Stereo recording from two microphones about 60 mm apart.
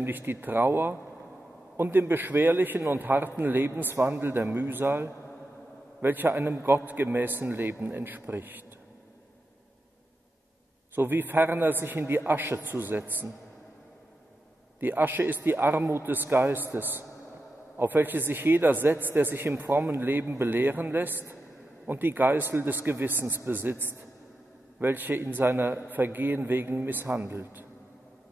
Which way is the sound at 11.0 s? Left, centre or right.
Right.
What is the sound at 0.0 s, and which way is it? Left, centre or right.
A man's voice, right.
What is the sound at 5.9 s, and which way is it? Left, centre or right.
A man's voice, right.